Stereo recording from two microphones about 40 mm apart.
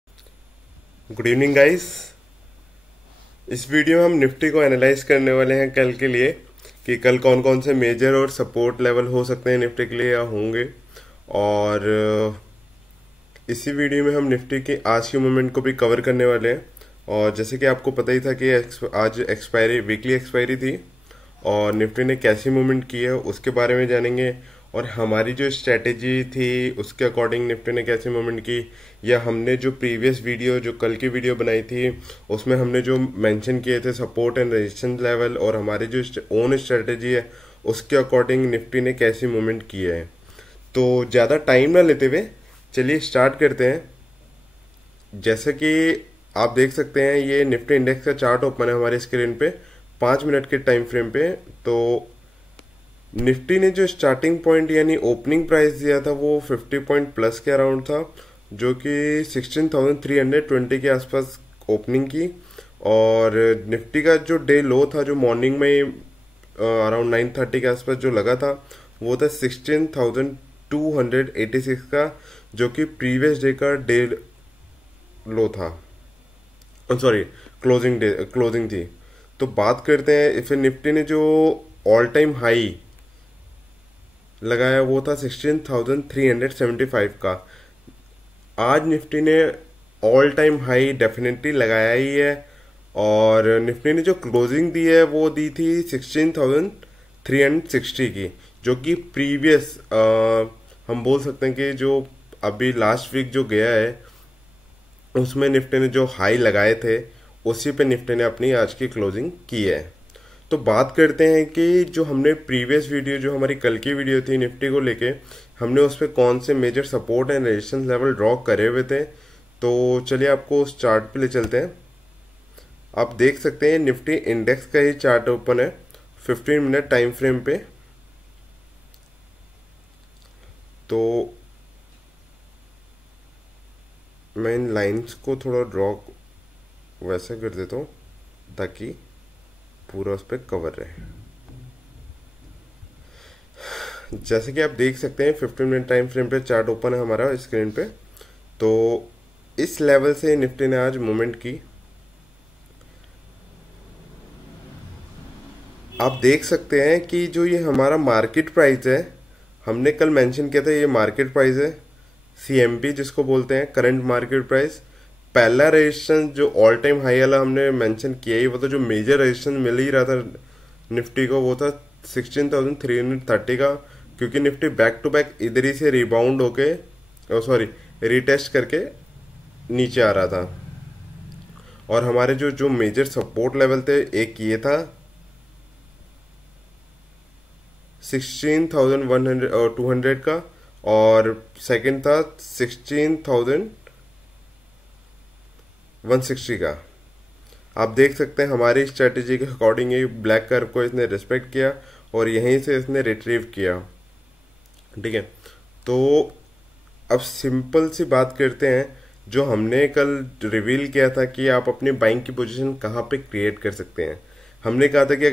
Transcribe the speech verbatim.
Good evening guys. इस video में हम निफ्टी को एनालाइज करने वाले हैं कल के लिए कि कल कौन कौन से मेजर और सपोर्ट लेवल हो सकते हैं निफ्टी के लिए या होंगे। और इसी वीडियो में हम निफ्टी की आज की मूवमेंट को भी कवर करने वाले हैं। और जैसे कि आपको पता ही था कि आज एक्सपायरी वीकली एक्सपायरी थी और निफ्टी ने कैसी मूवमेंट की है उसके बारे में जानेंगे। और हमारी जो स्ट्रेटेजी थी उसके अकॉर्डिंग निफ्टी ने कैसी मूवमेंट की, या हमने जो प्रीवियस वीडियो जो कल की वीडियो बनाई थी उसमें हमने जो मेंशन किए थे सपोर्ट एंड रेजिस्टेंस लेवल, और हमारी जो ओन स्ट्रेटेजी है उसके अकॉर्डिंग निफ्टी ने कैसी मूवमेंट की है। तो ज़्यादा टाइम ना लेते हुए चलिए स्टार्ट करते हैं। जैसे कि आप देख सकते हैं ये निफ्टी इंडेक्स का चार्ट ओपन है हमारे स्क्रीन पे पाँच मिनट के टाइम फ्रेम पे। तो निफ्टी ने जो स्टार्टिंग पॉइंट यानी ओपनिंग प्राइस दिया था वो पचास पॉइंट प्लस के अराउंड था, जो कि सोलह हज़ार तीन सौ बीस के आसपास ओपनिंग की। और निफ्टी का जो डे लो था जो मॉर्निंग में अराउंड नाइन थर्टी के आसपास जो लगा था वो था सोलह हज़ार दो सौ छियासी का, जो कि प्रीवियस डे का डे लो था, सॉरी क्लोजिंग डे क्लोजिंग थी। तो बात करते हैं फिर निफ्टी ने जो ऑल टाइम हाई लगाया वो था सोलह हज़ार तीन सौ पचहत्तर का। आज निफ्टी ने ऑल टाइम हाई डेफिनेटली लगाया ही है। और निफ्टी ने जो क्लोजिंग दी है वो दी थी सोलह हज़ार तीन सौ साठ की, जो कि प्रीवियस हम बोल सकते हैं कि जो अभी लास्ट वीक जो गया है उसमें निफ्टी ने जो हाई लगाए थे उसी पे निफ्टी ने अपनी आज की क्लोजिंग की है। तो बात करते हैं कि जो हमने प्रीवियस वीडियो जो हमारी कल की वीडियो थी निफ्टी को लेके, हमने उस पर कौन से major support and resistance level draw करे हुए थे। तो चलिए आपको उस चार्ट पे ले चलते हैं। आप देख सकते हैं निफ्टी इंडेक्स का ही चार्ट ओपन है पंद्रह मिनट टाइम फ्रेम पे। तो मैं इन लाइंस को थोड़ा ड्रॉ वैसा कर देता हूँ ताकि पूरा उस पर कवर रहे। जैसे कि आप देख सकते हैं पंद्रह मिनट टाइम फ्रेम पे चार्ट ओपन है हमारा स्क्रीन पे। तो इस लेवल से निफ्टी ने आज मूवमेंट की। आप देख सकते हैं कि जो ये हमारा मार्केट प्राइस है, हमने कल मेंशन किया था ये मार्केट प्राइस है सी एम पी जिसको बोलते हैं करंट मार्केट प्राइस। पहला रेजिस्टेंस जो ऑल टाइम हाई वाला हमने मेंशन किया ही वो तो जो मेजर रेजिस्टेंस मिल ही रहा था निफ्टी को वो था सोलह हज़ार तीन सौ तीस का, क्योंकि निफ्टी बैक टू बैक इधर ही से रिबाउंड होके सॉरी रीटेस्ट करके नीचे आ रहा था। और हमारे जो जो मेजर सपोर्ट लेवल थे एक ये था सोलह हज़ार दो सौ का, और सेकंड था सोलह हज़ार एक सौ साठ का। आप देख सकते हैं हमारी स्ट्रेटेजी के अकॉर्डिंग ये ब्लैक कर्व को इसने रिस्पेक्ट किया और यहीं से इसने रिट्रीव किया। ठीक है, तो अब सिंपल सी बात करते हैं। जो हमने कल रिवील किया था कि आप अपनी बाइंग की पोजीशन कहाँ पे क्रिएट कर सकते हैं, हमने कहा था कि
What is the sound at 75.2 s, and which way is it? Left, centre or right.
Speech, centre.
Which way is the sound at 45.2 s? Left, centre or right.
Centre.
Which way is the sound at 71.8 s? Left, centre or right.
Centre.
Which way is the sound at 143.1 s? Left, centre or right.
Centre.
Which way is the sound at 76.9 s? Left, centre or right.
Centre.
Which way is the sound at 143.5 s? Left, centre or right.
Centre.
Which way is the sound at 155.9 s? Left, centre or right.
Centre.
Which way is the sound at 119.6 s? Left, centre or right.
Centre.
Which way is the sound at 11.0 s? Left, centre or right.
Centre.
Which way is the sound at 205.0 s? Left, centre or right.
Centre.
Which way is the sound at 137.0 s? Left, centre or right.
Centre.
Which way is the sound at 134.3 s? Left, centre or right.
Centre.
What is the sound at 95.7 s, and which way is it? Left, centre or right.
A man's voice, centre.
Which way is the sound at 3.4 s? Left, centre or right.
Centre.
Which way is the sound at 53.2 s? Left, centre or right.
Centre.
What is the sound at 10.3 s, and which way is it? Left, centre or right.
Speech, centre.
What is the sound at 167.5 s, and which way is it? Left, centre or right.
Speech, centre.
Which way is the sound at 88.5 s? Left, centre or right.
Centre.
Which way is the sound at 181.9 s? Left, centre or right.
Centre.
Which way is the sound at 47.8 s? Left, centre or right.
Centre.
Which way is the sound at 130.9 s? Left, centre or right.
Centre.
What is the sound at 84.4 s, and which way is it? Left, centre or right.
Speech, centre.